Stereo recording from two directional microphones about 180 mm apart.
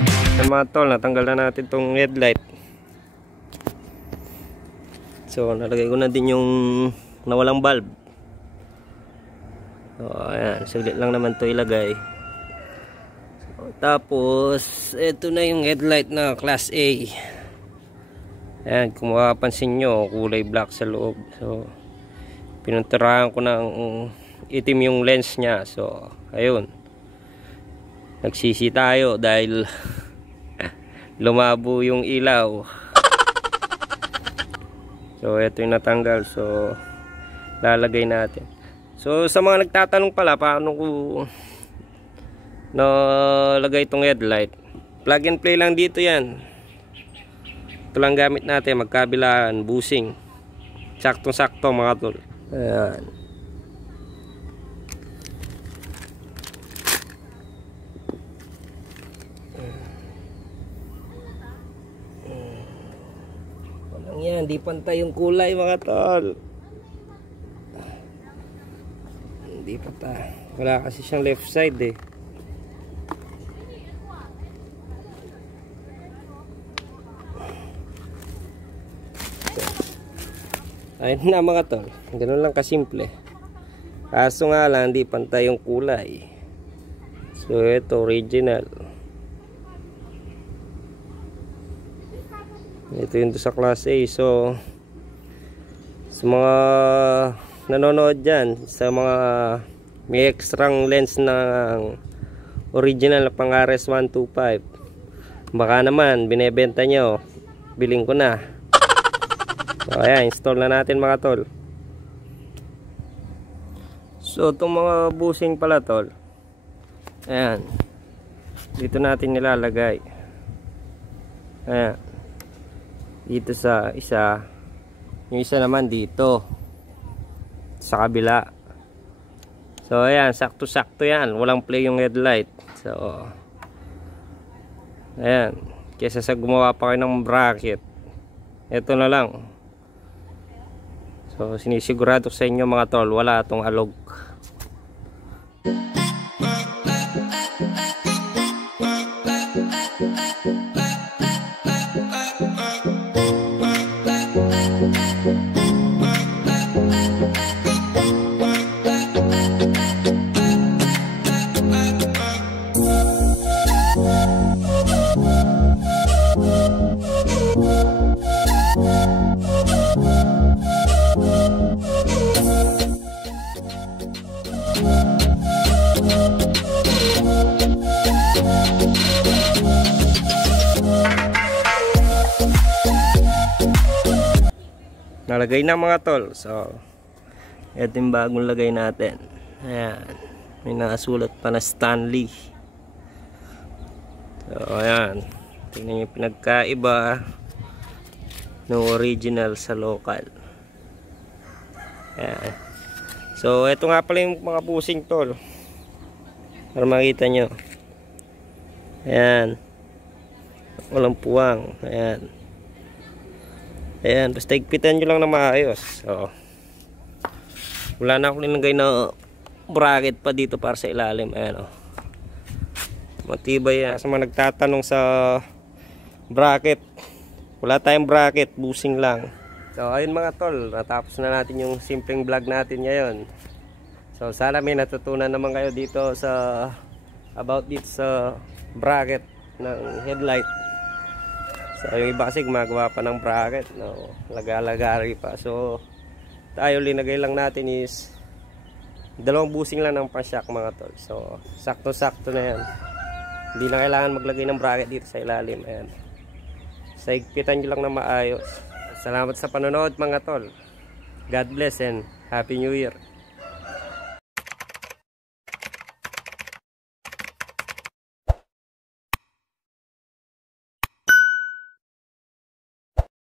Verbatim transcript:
Yan mga tol, natanggal na natin tong headlight. So nalagay ko na din yung nawalang bulb. So ayan, sulit lang naman to ilagay. So, tapos ito na yung headlight na class A. Ayan, kung makapansin nyo, kulay black sa loob. So pinunturahan ko ng itim yung lens nya. So ayun, nagsisi tayo dahil lumabo yung ilaw. So ito yung natanggal. So lalagay natin. So sa mga nagtatanong pala paano ko nalagay itong headlight, plug and play lang dito yan. Ito lang gamit natin, magkabilaan, busing, saktong sakto mga tol. Ayan. Walang yan, di pantay yung kulay mga tol. Hindi pa ta. Wala kasi siyang left side eh. Ayun na mga tol. Ganun lang kasimple. Kaso nga lang hindi pantay yung kulay. So ito original. Ito yung sa class A. So sa mga nanonood dyan, sa mga may extrang lens ng original na pang R S one twenty-five, baka naman binebenta nyo, biling ko na. So ayan, install na natin mga tol. So itong mga busing pala tol, ayan, dito natin nilalagay. Ayan, dito sa isa, yung isa naman dito sa kabila. So ayan, sakto-sakto yan, walang play yung headlight. So ayan, kesa sa gumawa pa kayo ng bracket, ito na lang. So sinisigurado sa inyo mga tol, wala itong alog. Nalagay na mga tol. So ito yung bagong lagay natin. Ayan, may nakasulat pa na Stanley. So ayan, tingnan yung pinagkaiba ng original sa local. Ayan. So ito nga pala yung mga busing tol, para makita nyo. Ayan, walang puwang. Ayan. Ayan, basta higpitan nyo lang na maayos. So wala na akong linagay na bracket pa dito para sa ilalim. Ayan o, matibay yan. Sa mga nagtatanong sa bracket, wala tayong bracket, busing lang. So ayun mga tol, natapos na natin yung simpleng vlog natin ngayon. So sana may natutunan naman kayo dito sa about dito sa bracket ng headlight. So yung iba kasi gumagawa pa ng bracket, no, laga-lagari pa. So tayo linagay lang natin is dalawang busing lang ng pa-shock mga tol. So sakto-sakto na yan, hindi na kailangan maglagay ng bracket dito sa ilalim. Ayan, sa higpitan nyo lang na maayos. Salamat sa panonood mga tol. God bless and Happy New Year.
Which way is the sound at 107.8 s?
5° right (ahead or behind).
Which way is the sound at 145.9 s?
Centre (ahead or behind).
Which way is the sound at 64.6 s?
40° right (ahead or behind).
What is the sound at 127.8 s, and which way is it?
Speech, 10° left (ahead or behind).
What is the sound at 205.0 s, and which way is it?
Speech, centre (ahead or behind).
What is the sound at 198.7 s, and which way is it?
Speech, centre (ahead or behind).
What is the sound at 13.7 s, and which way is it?
Speech, 10° left (ahead or behind).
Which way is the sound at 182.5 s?
Centre (ahead or behind).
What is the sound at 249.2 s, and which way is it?
Speech, 15° right (ahead or behind).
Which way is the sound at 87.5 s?
10° right (ahead or behind).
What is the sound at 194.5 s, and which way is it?
Speech, 5° right (ahead or behind).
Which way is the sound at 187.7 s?
5° right (ahead or behind).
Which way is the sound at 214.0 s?
Centre (ahead or behind).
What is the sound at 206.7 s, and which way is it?
Speech, centre (ahead or behind).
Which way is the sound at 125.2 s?
25° right (ahead or behind).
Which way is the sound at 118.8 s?
10° right (ahead or behind).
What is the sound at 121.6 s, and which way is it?
Speech, 10° right (ahead or behind).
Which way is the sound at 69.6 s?
50° right (ahead or behind).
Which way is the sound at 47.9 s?
5° left (ahead or behind).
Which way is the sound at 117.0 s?
10° right (ahead or behind).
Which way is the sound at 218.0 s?
Centre (ahead or behind).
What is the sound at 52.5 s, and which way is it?
Speech, 15° right (ahead or behind).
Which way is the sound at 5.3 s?
Centre (ahead or behind).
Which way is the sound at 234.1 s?
10° right (ahead or behind).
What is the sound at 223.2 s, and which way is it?
A man's voice, centre (ahead or behind).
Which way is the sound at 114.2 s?
Centre (ahead or behind).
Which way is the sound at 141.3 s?
Centre (ahead or behind).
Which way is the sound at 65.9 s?
25° right (ahead or behind).